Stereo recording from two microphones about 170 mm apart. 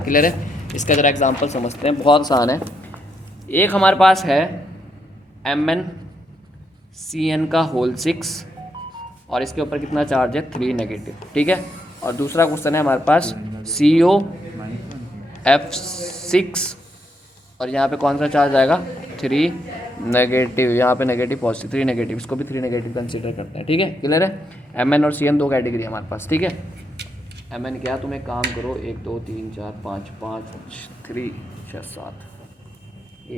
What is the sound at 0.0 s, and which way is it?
Speech, 55° left (ahead or behind).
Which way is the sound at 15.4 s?
5° left (ahead or behind).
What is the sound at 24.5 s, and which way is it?
Speech, 10° left (ahead or behind).